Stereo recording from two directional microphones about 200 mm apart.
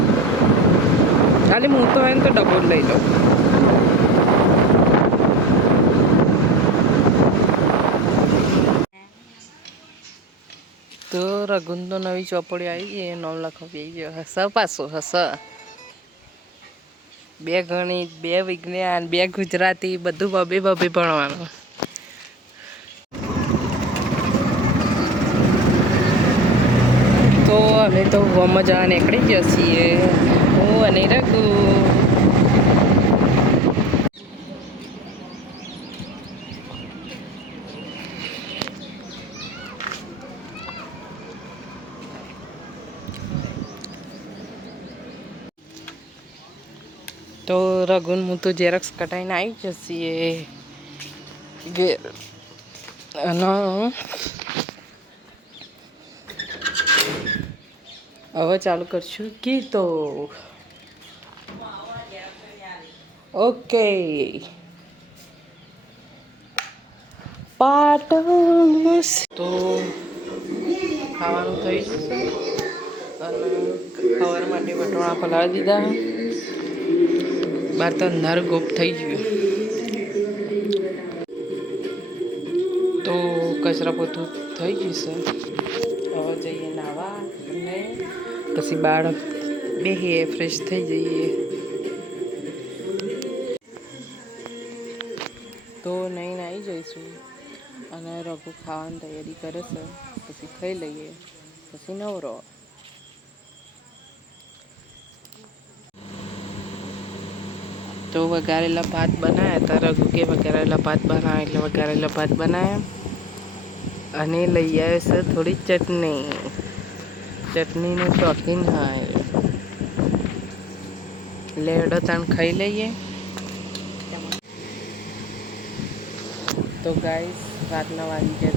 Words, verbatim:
Nakalimutan to double line lo. તો રઘુંદો નવી ચોપડી આવી છે, નવ લાખ આવી ગયો. હસ પાછો હસ બે ગણિત, બે વિજ્ઞાન, બે ગુજરાતી, બધું બબે બબે ભણવાનું. તો અમે તો ગોમાં જવા નીકળી ગયા છીએ, હું અને રઘુ. તો રઘુન હું તો ઝેરોક્સ કટાઈને આવી જશે અને હવે ચાલુ કરશું ગીતો. ઓકે પાટણ તો ખાવાનું થઈ જશે અને ખાવા માટે વટોણા પલાળી દીધા. બાર તો અંધારું ગોપ થઈ ગયું. તો કચરા પોતું થઈ જશે. હવે જઈએ નાવા અને પછી બાળક બેહીએ, ફ્રેશ થઈ જઈએ. તો નહીં આવી જઈશું અને રઘુ ખાવાની તૈયારી કરે છે, પછી ખાઈ લઈએ, પછી નવરો. તો વઘારેલા ભાત બનાવ્યા હતા. રઘુ કે વઘારેલા ભાત બનાવ્યા એટલે વઘારેલા ભાત બનાવ્યા અને લઈ આવે છે થોડી ચટણી. ચટણીનો શોખીન હોય. લેવડો તાણ ખાઈ લઈએ. તો ગાઈસ રાતના વાગી ગયા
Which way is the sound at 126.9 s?
20° left (ahead or behind).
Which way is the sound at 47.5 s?
Centre (ahead or behind).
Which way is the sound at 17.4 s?
5° right (ahead or behind).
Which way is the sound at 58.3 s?
20° right (ahead or behind).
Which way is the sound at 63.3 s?
20° right (ahead or behind).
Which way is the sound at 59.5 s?
15° right (ahead or behind).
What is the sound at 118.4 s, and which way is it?
Speech, 20° right (ahead or behind).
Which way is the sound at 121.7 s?
5° left (ahead or behind).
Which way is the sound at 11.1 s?
10° right (ahead or behind).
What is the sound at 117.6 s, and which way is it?
Speech, 10° right (ahead or behind).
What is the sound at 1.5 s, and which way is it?
Speech, 15° right (ahead or behind).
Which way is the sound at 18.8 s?
10° left (ahead or behind).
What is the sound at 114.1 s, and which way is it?
Speech, 5° left (ahead or behind).